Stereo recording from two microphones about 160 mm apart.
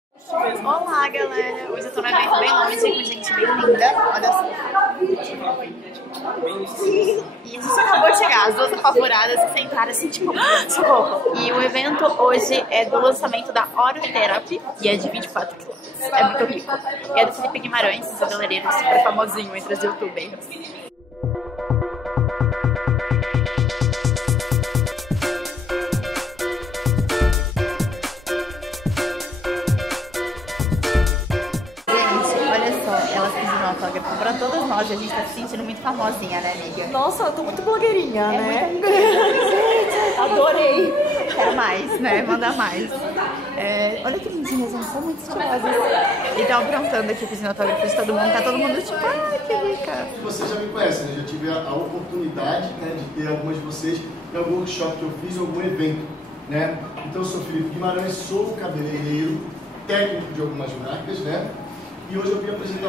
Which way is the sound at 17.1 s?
5° left (ahead or behind).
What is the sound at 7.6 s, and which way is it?
A woman's voice, 15° left (ahead or behind).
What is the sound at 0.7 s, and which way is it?
A woman's voice, centre (ahead or behind).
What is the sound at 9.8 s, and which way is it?
A woman's voice, 10° left (ahead or behind).